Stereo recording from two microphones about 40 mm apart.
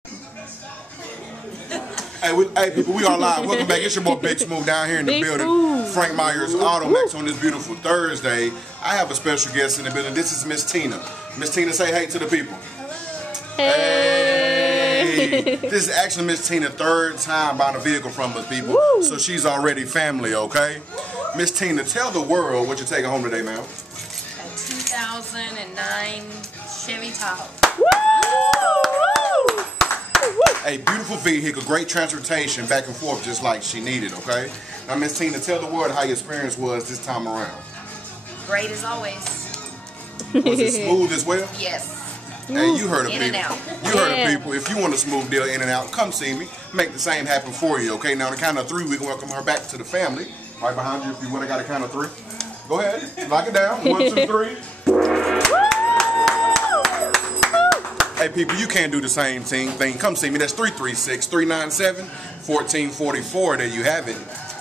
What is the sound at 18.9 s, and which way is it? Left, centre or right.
Speech, centre.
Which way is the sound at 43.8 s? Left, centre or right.
Centre.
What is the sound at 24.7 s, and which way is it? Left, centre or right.
Music, centre.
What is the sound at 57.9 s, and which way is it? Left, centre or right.
Speech, centre.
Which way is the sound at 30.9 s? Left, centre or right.
Centre.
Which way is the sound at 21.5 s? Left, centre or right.
Centre.